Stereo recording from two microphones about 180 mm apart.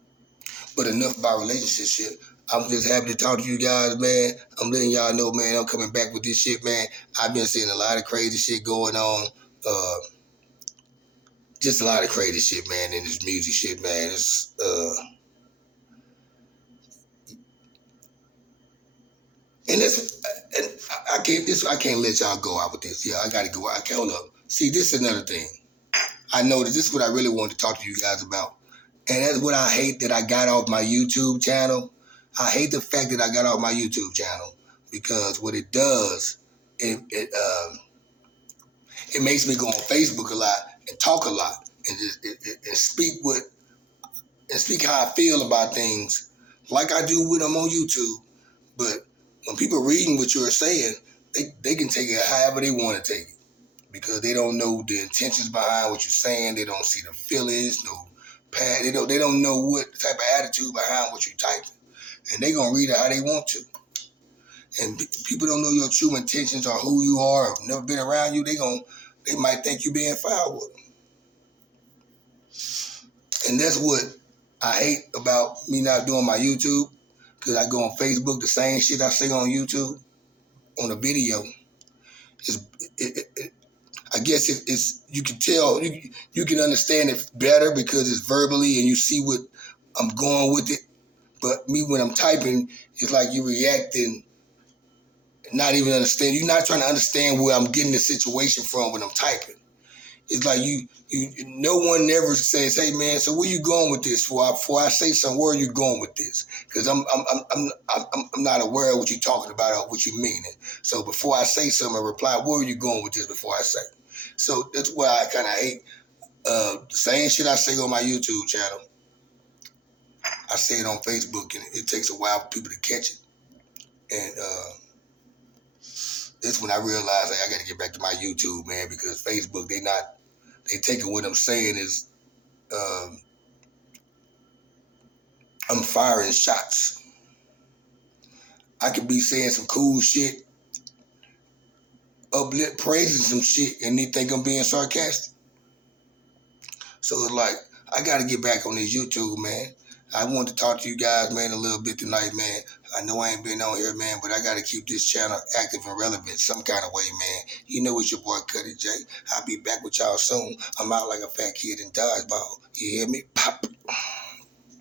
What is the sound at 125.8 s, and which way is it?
A man's voice, centre (ahead or behind).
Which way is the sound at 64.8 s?
Centre (ahead or behind).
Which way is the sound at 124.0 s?
45° right (ahead or behind).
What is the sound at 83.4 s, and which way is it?
Speech, 5° left (ahead or behind).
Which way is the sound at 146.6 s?
5° left (ahead or behind).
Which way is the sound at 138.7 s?
5° left (ahead or behind).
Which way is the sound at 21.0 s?
Centre (ahead or behind).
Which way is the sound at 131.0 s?
5° left (ahead or behind).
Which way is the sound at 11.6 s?
5° left (ahead or behind).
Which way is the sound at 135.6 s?
5° left (ahead or behind).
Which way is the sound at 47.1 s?
Centre (ahead or behind).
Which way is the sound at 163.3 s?
Centre (ahead or behind).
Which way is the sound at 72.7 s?
Centre (ahead or behind).